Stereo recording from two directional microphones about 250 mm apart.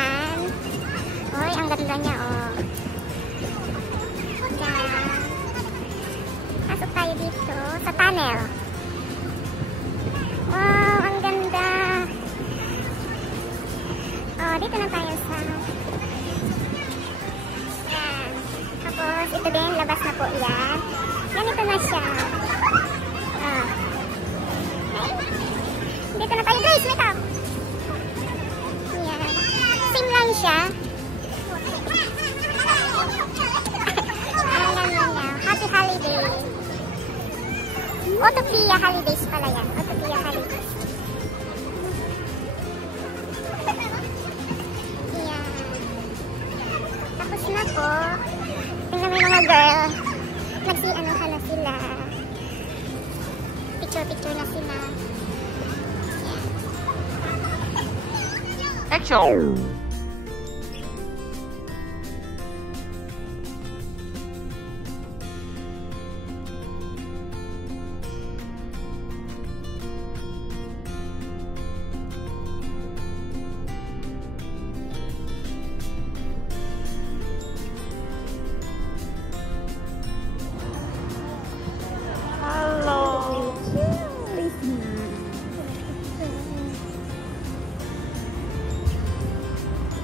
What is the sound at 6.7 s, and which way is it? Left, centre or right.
Music, centre.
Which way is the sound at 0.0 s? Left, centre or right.
Centre.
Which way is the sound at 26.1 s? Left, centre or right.
Centre.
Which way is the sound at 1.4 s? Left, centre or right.
Centre.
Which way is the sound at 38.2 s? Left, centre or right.
Centre.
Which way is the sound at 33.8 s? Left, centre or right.
Centre.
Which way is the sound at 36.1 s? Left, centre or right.
Centre.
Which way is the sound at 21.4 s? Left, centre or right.
Centre.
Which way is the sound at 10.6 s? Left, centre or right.
Centre.